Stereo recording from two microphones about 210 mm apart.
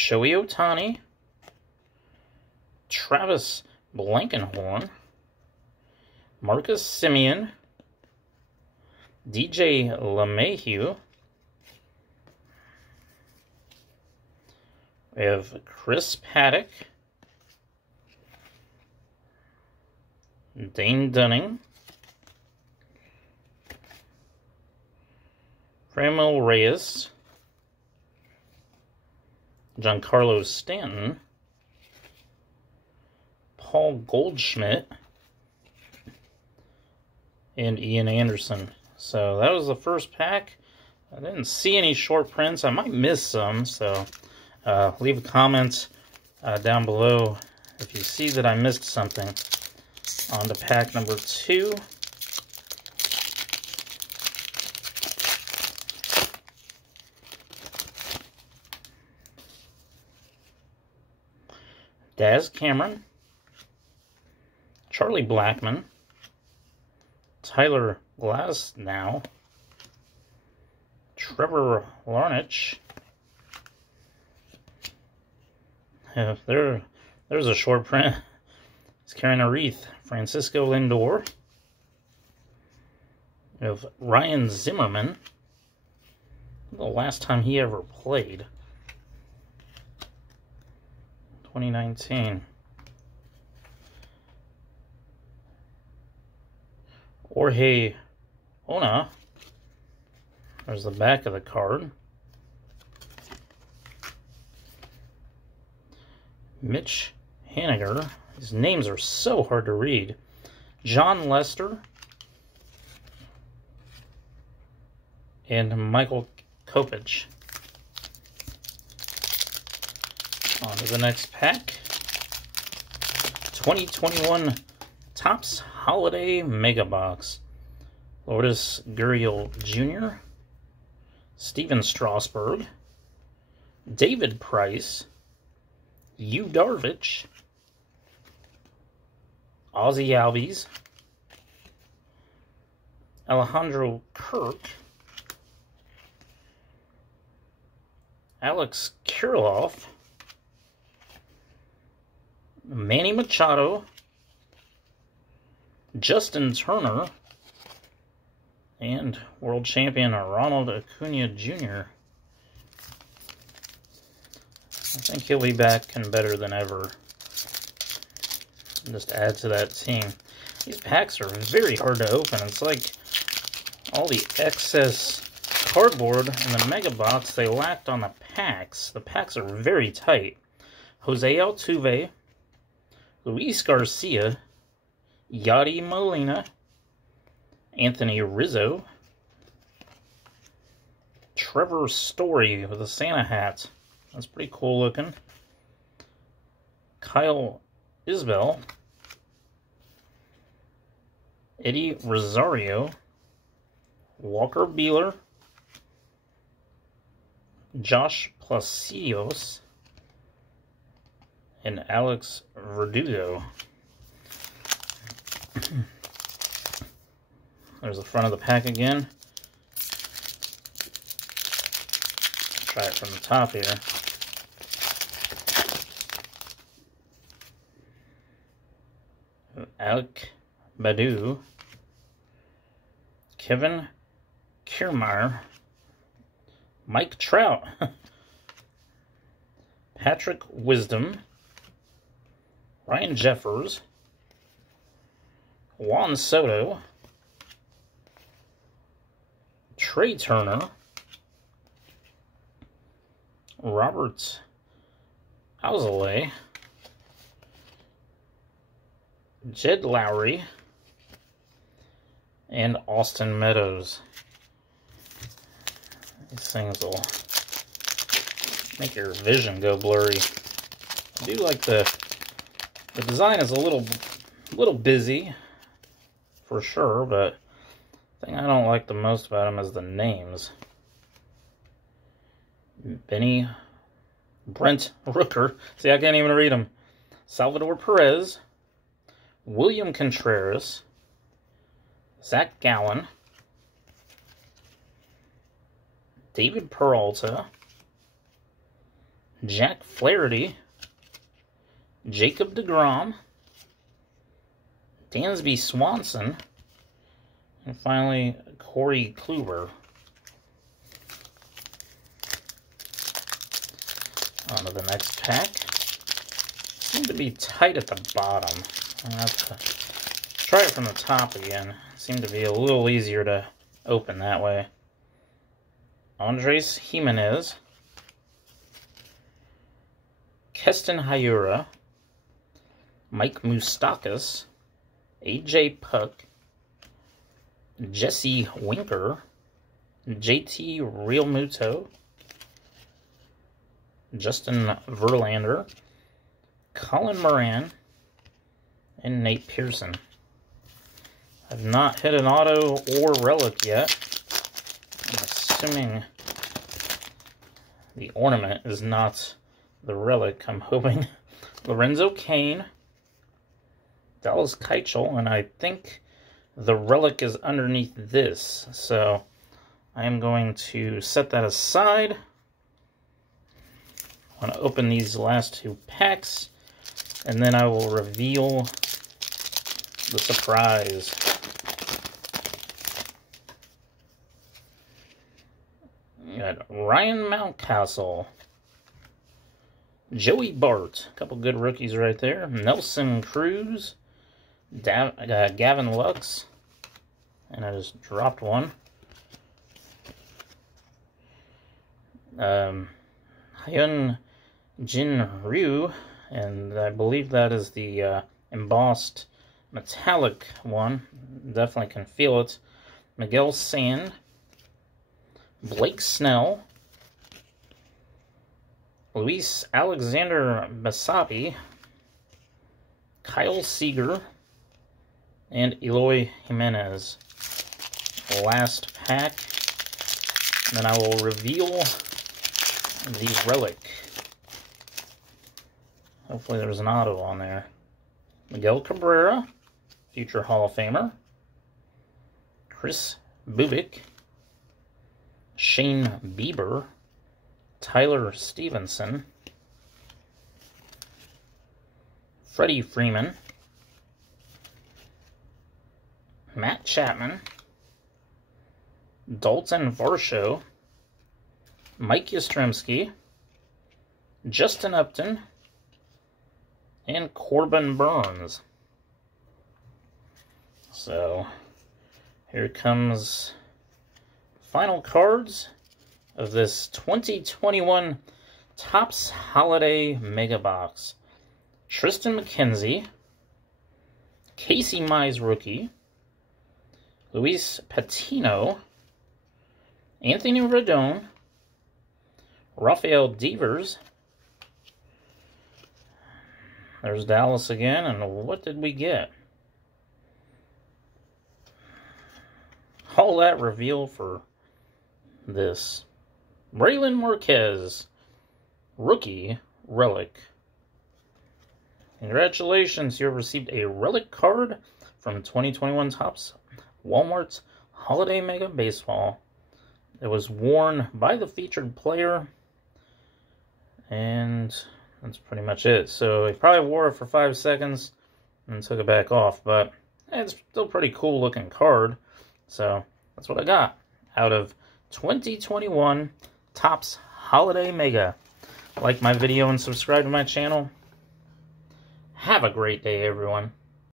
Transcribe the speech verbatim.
Shohei Ohtani, Travis Blankenhorn, Marcus Semien, D J LeMahieu. We have Chris Paddock, Dane Dunning, Ramon Reyes, Giancarlo Stanton, Paul Goldschmidt, and Ian Anderson. So that was the first pack. I didn't see any short prints. I might miss some, so uh, leave a comment uh, down below if you see that I missed something. On to pack number two. Daz Cameron, Charlie Blackmon, Tyler Glasnow, Trevor Larnach. Uh, there, there's a short print. He's carrying a wreath. Francisco Lindor. We have Ryan Zimmerman. The last time he ever played. twenty nineteen. Jorge Ona. There's the back of the card. Mitch Haniger. His names are so hard to read. John Lester. And Michael Kopech. On to the next pack. twenty twenty-one Topps Holiday Mega Box. Lourdes Gurriel Junior Steven Strasburg. David Price. Yu Darvish. Ozzie Albies. Alejandro Kirk. Alex Kirilloff. Manny Machado. Justin Turner. And world champion Ronald Acuna Junior I think he'll be back and better than ever. Just add to that team. These packs are very hard to open. It's like all the excess cardboard in the Mega Box they lacked on the packs. The packs are very tight. Jose Altuve, Luis Garcia, Yadi Molina, Anthony Rizzo, Trevor Story with a Santa hat. That's pretty cool looking. Kyle Isbell, Eddie Rosario, Walker Buehler, Josh Placidos, and Alex Verdugo. There's the front of the pack again. Try it from the top here. Alec Badu, Kevin Kiermaier, Mike Trout, Patrick Wisdom, Ryan Jeffers, Juan Soto, Trey Turner, Robert Alzolay, Jed Lowry, and Austin Meadows. These things will make your vision go blurry. I do like the the design is a little little busy for sure, but the thing I don't like the most about them is the names. Benny Brent Rooker. See, I can't even read them. Salvador Perez, William Contreras, Zach Gallen, David Peralta, Jack Flaherty, Jacob deGrom, Dansby Swanson, and finally Corey Kluber. On to the next pack. Seems to be tight at the bottom. I'll have to try it from the top again. Seemed to be a little easier to open that way. Andres Gimenez, Keston Hiura, Mike Moustakas, A J Puck, Jesse Winker, J T Realmuto, Justin Verlander, Colin Moran, and Nate Pearson. I've not hit an auto or relic yet. I'm assuming the ornament is not the relic. I'm hoping Lorenzo Cain, Dallas Keuchel, and I think the relic is underneath this. So I am going to set that aside. I'm going to open these last two packs, and then I will reveal the surprise. We got Ryan Mountcastle, Joey Bart, a couple good rookies right there, Nelson Cruz, Dav uh, Gavin Lux, and I just dropped one. Um, Hyun Jin Ryu, and I believe that is the uh, embossed metallic one. Definitely can feel it. Miguel Sand, Blake Snell, Luis Alexander Basabi, Kyle Seager, and Eloy Jimenez. Last pack, and then I will reveal the relic. Hopefully there's an auto on there. Miguel Cabrera, future Hall of Famer. Chris Bubik, Shane Bieber, Tyler Stevenson, Freddie Freeman, Matt Chapman, Dalton Varsho, Mike Yastrzemski, Justin Upton, and Corbin Burns. So, here comes final cards of this twenty twenty-one Topps Holiday Mega Box. Tristan McKenzie, Casey Mize rookie, Luis Patino, Anthony Rodon, Rafael Devers. There's Dallas again, and what did we get? All that reveal for this. Braylon Marquez, rookie relic. Congratulations, you have received a relic card from twenty twenty-one Topps Walmart's Holiday Mega Baseball. It was worn by the featured player, and that's pretty much it. So he probably wore it for five seconds and took it back off, but it's still a pretty cool looking card. So that's what I got out of twenty twenty-one Topps Holiday Mega. Like my video and subscribe to my channel. Have a great day, everyone.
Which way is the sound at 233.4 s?
20° right (ahead or behind).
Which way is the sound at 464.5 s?
20° right (ahead or behind).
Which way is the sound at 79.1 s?
20° right (ahead or behind).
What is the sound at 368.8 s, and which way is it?
Speech, 20° right (ahead or behind).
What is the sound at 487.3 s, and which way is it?
Speech, 25° right (ahead or behind).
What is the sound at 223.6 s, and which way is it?
Crumpling, 5° left (ahead or behind).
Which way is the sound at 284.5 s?
20° right (ahead or behind).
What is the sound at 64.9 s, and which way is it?
Speech, 20° right (ahead or behind).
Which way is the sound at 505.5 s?
25° right (ahead or behind).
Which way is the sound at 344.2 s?
25° right (ahead or behind).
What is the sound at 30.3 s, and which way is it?
Speech, 20° right (ahead or behind).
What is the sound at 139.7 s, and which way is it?
Speech, 20° right (ahead or behind).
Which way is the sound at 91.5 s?
20° right (ahead or behind).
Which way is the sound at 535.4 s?
20° right (ahead or behind).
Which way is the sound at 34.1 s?
20° right (ahead or behind).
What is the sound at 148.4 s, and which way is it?
Speech, 20° right (ahead or behind).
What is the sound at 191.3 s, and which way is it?
Speech, 20° right (ahead or behind).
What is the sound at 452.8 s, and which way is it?
Speech, 20° right (ahead or behind).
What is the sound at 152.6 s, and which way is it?
Speech, 20° right (ahead or behind).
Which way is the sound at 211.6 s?
25° right (ahead or behind).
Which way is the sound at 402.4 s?
20° right (ahead or behind).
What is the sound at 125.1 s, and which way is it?
Speech, 20° right (ahead or behind).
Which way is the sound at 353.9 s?
Centre (ahead or behind).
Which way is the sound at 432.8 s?
10° left (ahead or behind).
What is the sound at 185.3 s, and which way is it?
Speech, 20° right (ahead or behind).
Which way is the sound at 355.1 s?
5° left (ahead or behind).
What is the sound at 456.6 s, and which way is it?
Speech, 20° right (ahead or behind).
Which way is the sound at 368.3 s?
5° right (ahead or behind).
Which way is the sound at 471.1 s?
20° right (ahead or behind).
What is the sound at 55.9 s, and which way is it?
Crumpling, 10° left (ahead or behind).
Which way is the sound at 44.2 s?
20° right (ahead or behind).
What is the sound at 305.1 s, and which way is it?
Speech, 25° right (ahead or behind).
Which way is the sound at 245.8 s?
15° right (ahead or behind).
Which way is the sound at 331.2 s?
20° right (ahead or behind).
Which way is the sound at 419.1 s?
20° right (ahead or behind).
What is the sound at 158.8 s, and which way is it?
Speech, 25° right (ahead or behind).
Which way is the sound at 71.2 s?
20° right (ahead or behind).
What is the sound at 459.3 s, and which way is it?
Speech, 20° right (ahead or behind).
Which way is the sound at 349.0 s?
20° right (ahead or behind).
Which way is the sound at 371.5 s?
20° right (ahead or behind).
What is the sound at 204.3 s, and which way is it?
Speech, 20° right (ahead or behind).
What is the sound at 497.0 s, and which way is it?
Speech, 25° right (ahead or behind).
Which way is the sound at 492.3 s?
20° right (ahead or behind).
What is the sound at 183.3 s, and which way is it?
Speech, 20° right (ahead or behind).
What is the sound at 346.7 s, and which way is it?
Speech, 25° right (ahead or behind).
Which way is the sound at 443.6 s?
20° right (ahead or behind).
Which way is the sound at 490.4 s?
20° right (ahead or behind).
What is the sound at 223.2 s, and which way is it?
Speech, 20° right (ahead or behind).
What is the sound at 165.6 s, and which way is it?
Speech, 20° right (ahead or behind).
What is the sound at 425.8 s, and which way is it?
Speech, 20° right (ahead or behind).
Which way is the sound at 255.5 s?
20° right (ahead or behind).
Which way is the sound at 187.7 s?
20° right (ahead or behind).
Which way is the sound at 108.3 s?
20° right (ahead or behind).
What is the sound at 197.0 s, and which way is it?
Speech, 25° right (ahead or behind).